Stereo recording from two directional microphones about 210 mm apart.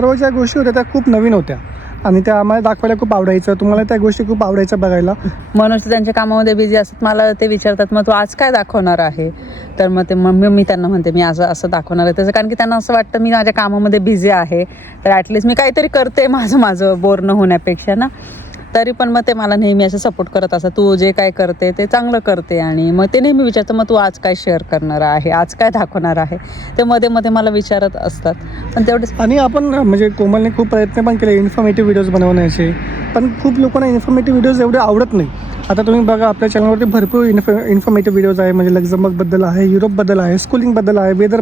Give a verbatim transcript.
सर्व ज्या गोष्टी होत्या त्या खूप नवीन होत्या आणि त्या आम्हाला दाखवायला खूप आवडायचं. तुम्हाला त्या गोष्टी खूप आवडायच्या बघायला. मनोज त्यांच्या कामामध्ये बिझी असतात. मला ते विचारतात मग तू आज काय दाखवणार आहे, तर मग ते मग मी त्यांना म्हणते मी आज असं दाखवणार आहे. त्याचं कारण की त्यांना असं वाटतं मी माझ्या कामामध्ये बिझी आहे, तर ॲटलिस्ट मी काहीतरी करते माझं माझं बोर न होण्यापेक्षा ना. तरी पण मग ते मला नेहमी असं सपोर्ट करत असं तू जे काय करते ते चांगलं करते. आणि मग ते नेहमी विचारतं मग तू आज काय शेअर करणार आहे, आज काय दाखवणार आहे, ते मध्ये मध्ये मला विचारत असतात. पण तेवढेच. आणि आपण म्हणजे कोमलने खूप प्रयत्न पण केले इन्फॉर्मेटिव्ह व्हिडिओज बनवण्याचे, पण खूप लोकांना इन्फॉर्मेटिव्ह व्हिडिओज एवढे आवडत नाही. आता तुम्ही बघा आपल्या चॅनलवरती भरपूर इन्फॉ इन्फॉर्मेटिव्ह व्हिडिओज आहे. म्हणजे लक्झमबर्गबद्दल आहे, युरोपबद्दल आहे, स्कूलिंगबद्दल आहे, वेदर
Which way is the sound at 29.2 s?
5° right (ahead or behind).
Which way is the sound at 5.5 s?
10° left (ahead or behind).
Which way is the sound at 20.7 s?
15° left (ahead or behind).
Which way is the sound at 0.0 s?
15° right (ahead or behind).